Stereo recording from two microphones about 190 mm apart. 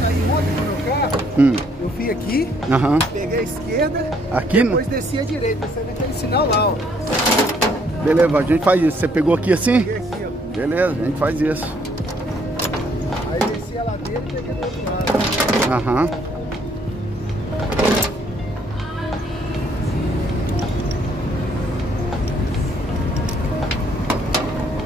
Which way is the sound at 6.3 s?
60° left (ahead or behind).